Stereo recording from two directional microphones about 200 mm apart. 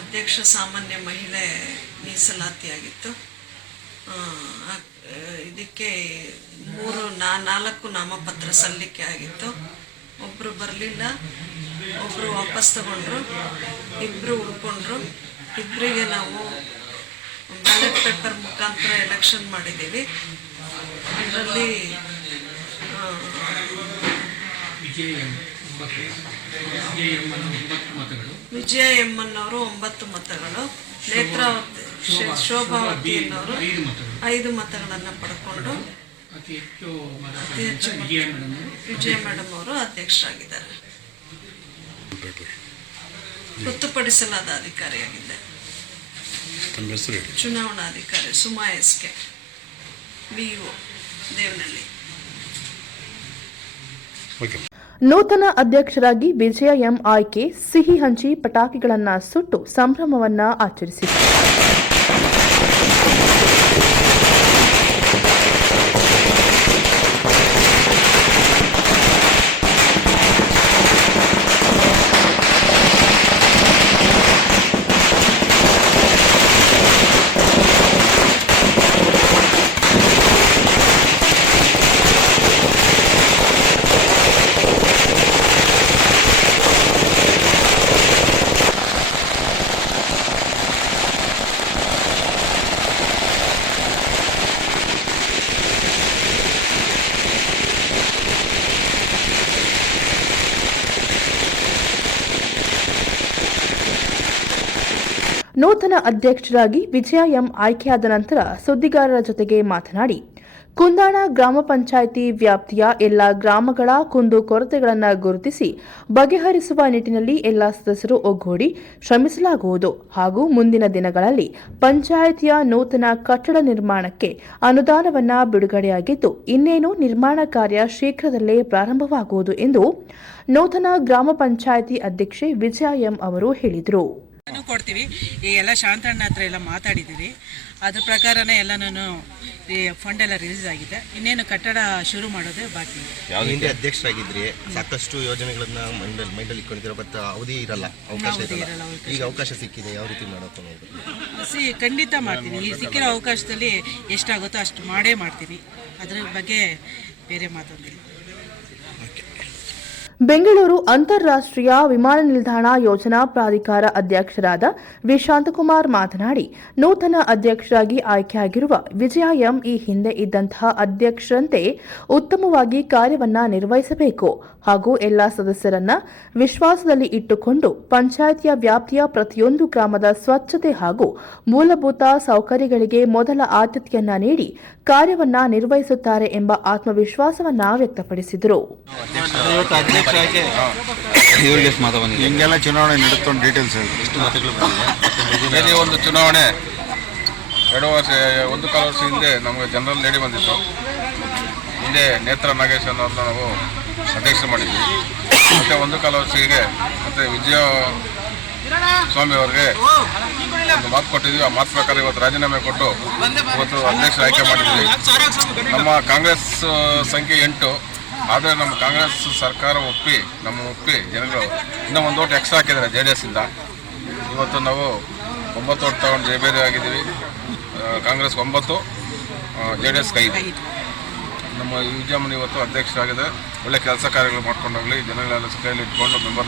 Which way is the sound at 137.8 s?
60° right (ahead or behind).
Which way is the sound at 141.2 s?
5° right (ahead or behind).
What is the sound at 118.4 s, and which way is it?
A woman's voice, 5° left (ahead or behind).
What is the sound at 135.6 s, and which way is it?
Speech, 60° right (ahead or behind).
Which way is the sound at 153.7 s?
5° right (ahead or behind).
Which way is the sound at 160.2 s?
15° left (ahead or behind).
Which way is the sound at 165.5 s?
5° left (ahead or behind).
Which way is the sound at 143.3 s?
20° left (ahead or behind).